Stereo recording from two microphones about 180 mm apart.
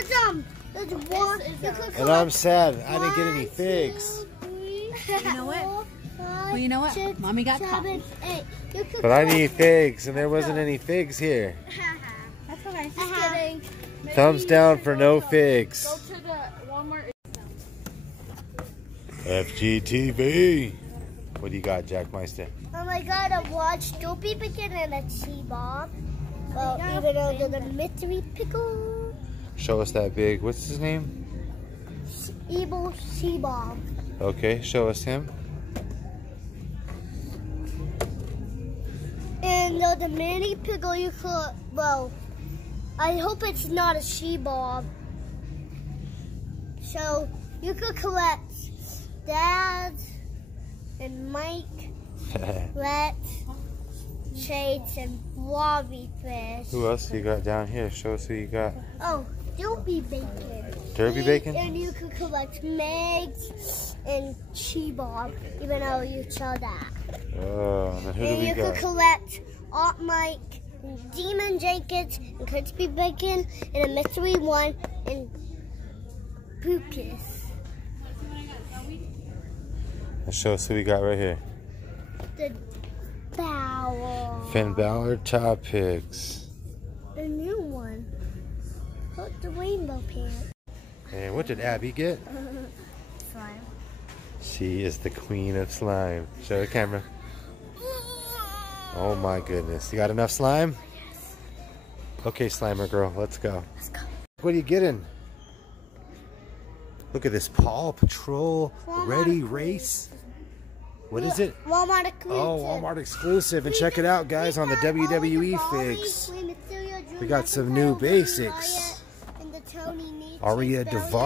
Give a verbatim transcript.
And I'm sad. I didn't get any figs. You know what? Well, you know what? Mommy got coffee. But I need figs, and there wasn't any figs here. That's okay. Just kidding. Thumbs down for no figs. Go to the Walmart. F G T V. What do you got, Jack Meister? Oh my God, I watched Dopey Pickett and a T-Bob. Well, even though they're the mystery pickle. Show us that big. What's his name? Evil T-Bob. Okay, show us him. And uh, the mini pickle, you could, well, I hope it's not a she-bob. So you could collect Dad and Mike, Rhett, Chase, and Blobby Fish. Who else you got down here? Show us who you got. Oh, Derby Bacon. Derby Bacon? And you could collect Megs and She-Bob, even though you saw that. Oh, and then who and do we you got? Could collect Aunt Mike, and Demon Jenkins, and Crispy Bacon, and a mystery one, and Bucus. Let's show us who we got right here. The Bauer. Finn Balor Top Picks. The new one. Look, the rainbow pants. And what did Abby get? Slime. She is the queen of slime. Show the camera. Oh my goodness. You got enough slime? Yes. Okay, Slimer girl, let's go. Let's go. What are you getting? Look at this Paw Patrol Walmart Ready Race. What is it? Walmart exclusive. Oh, Walmart exclusive. And check it out, guys, on the W W E figs. We got some new basics. Aria Duvall.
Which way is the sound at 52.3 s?
5° left (ahead or behind).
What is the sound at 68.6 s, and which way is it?
A child's voice, 45° left (ahead or behind).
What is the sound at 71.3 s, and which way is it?
Child singing, 20° left (ahead or behind).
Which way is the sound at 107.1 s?
15° left (ahead or behind).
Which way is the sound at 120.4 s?
10° left (ahead or behind).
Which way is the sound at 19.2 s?
5° left (ahead or behind).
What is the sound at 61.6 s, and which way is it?
Speech, 35° right (ahead or behind).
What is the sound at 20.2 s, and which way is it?
A child's voice, centre (ahead or behind).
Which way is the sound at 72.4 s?
40° left (ahead or behind).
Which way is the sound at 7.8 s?
25° left (ahead or behind).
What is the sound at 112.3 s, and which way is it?
Speech, 10° left (ahead or behind).